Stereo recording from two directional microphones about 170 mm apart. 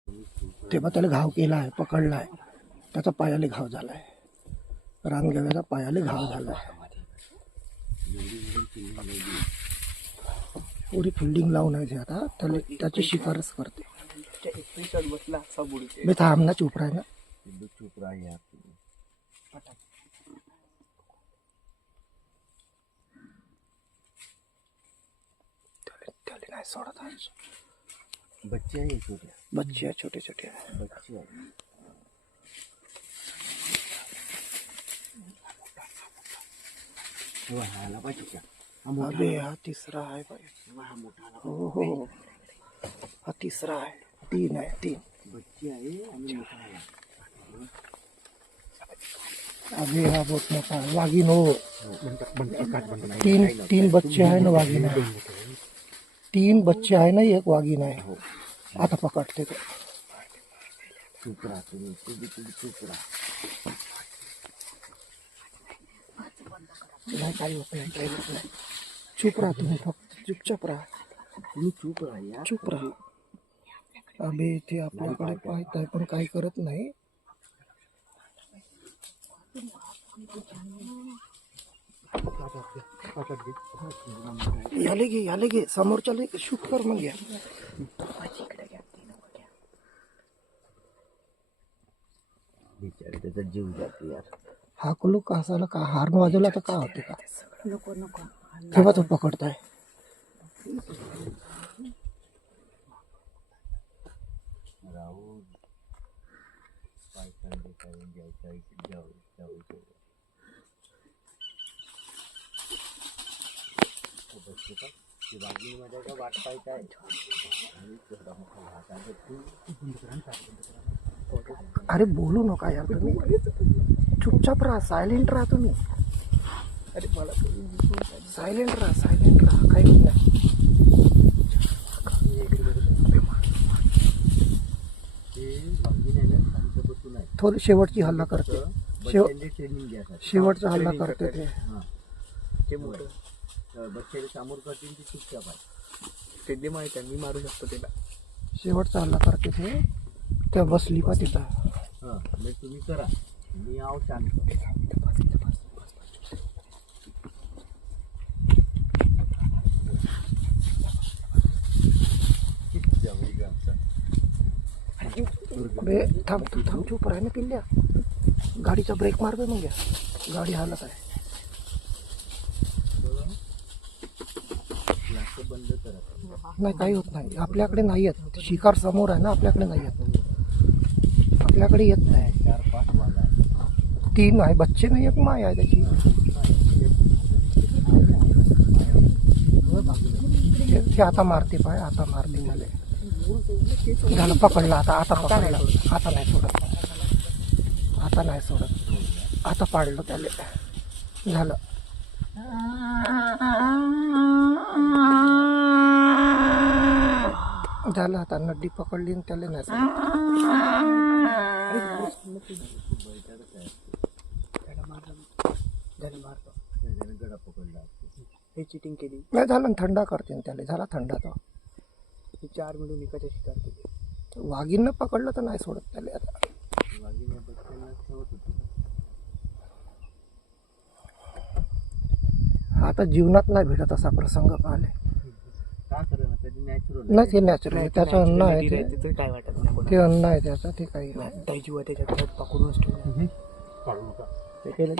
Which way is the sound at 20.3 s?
30° right (ahead or behind).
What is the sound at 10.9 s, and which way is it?
Speech, centre (ahead or behind).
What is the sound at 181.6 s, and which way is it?
Speech, centre (ahead or behind).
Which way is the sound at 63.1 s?
Centre (ahead or behind).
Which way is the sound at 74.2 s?
40° right (ahead or behind).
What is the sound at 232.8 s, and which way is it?
Speech, 5° right (ahead or behind).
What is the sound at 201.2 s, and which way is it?
Speech, centre (ahead or behind).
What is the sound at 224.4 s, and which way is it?
Speech, 5° left (ahead or behind).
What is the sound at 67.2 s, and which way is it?
Speech, 40° right (ahead or behind).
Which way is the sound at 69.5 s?
30° right (ahead or behind).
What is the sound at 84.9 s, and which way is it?
Speech, 45° right (ahead or behind).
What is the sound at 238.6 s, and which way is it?
Speech, 35° right (ahead or behind).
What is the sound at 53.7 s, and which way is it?
Speech, 10° right (ahead or behind).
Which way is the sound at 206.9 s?
30° left (ahead or behind).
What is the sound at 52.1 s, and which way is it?
Speech, 65° right (ahead or behind).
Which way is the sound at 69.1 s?
45° right (ahead or behind).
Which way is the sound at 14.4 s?
20° right (ahead or behind).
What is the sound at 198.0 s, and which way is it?
Speech, 5° left (ahead or behind).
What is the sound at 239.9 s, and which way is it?
Speech, 10° right (ahead or behind).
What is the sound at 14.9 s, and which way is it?
Speech, 35° right (ahead or behind).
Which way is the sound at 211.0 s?
25° left (ahead or behind).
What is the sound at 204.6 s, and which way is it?
Dog, 25° left (ahead or behind).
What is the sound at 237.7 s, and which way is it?
Speech, 30° right (ahead or behind).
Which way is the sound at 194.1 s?
Centre (ahead or behind).